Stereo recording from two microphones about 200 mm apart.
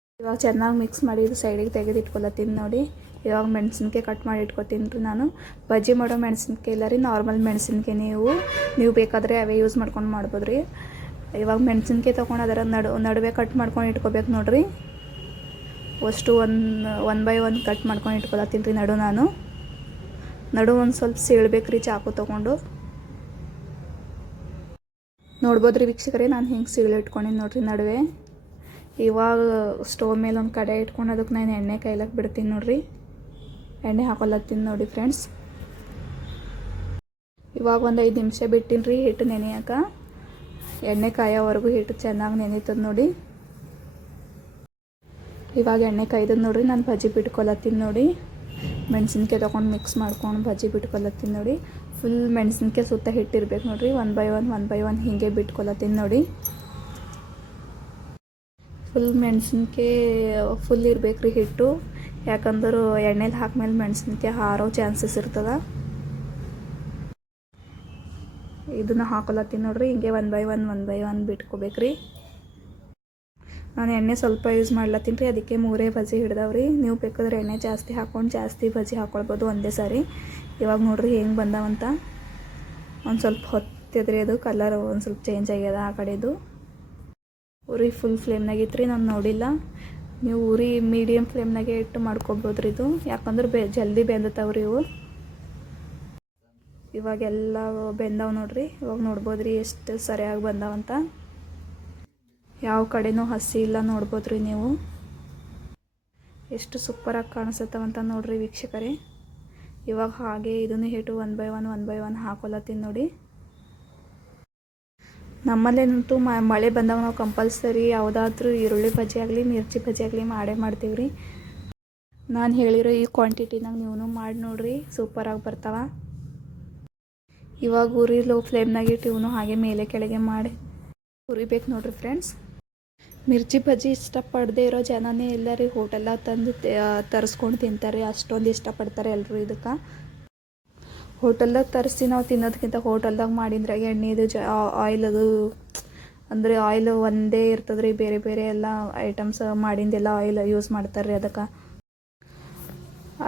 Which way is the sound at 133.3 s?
40° right (ahead or behind).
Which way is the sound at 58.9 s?
25° right (ahead or behind).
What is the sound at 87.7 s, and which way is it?
A woman's voice, 15° right (ahead or behind).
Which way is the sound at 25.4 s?
25° right (ahead or behind).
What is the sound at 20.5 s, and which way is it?
A woman's voice, 10° right (ahead or behind).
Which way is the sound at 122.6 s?
35° right (ahead or behind).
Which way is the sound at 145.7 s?
10° right (ahead or behind).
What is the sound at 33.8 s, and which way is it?
A woman's voice, 25° right (ahead or behind).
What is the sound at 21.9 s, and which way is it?
A woman's voice, 15° right (ahead or behind).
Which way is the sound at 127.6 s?
20° right (ahead or behind).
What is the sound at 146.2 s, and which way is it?
A woman's voice, 10° right (ahead or behind).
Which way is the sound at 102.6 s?
5° right (ahead or behind).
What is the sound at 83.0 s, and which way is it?
A woman's voice, 15° right (ahead or behind).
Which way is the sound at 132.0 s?
10° right (ahead or behind).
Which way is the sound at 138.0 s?
25° right (ahead or behind).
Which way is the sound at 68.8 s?
5° right (ahead or behind).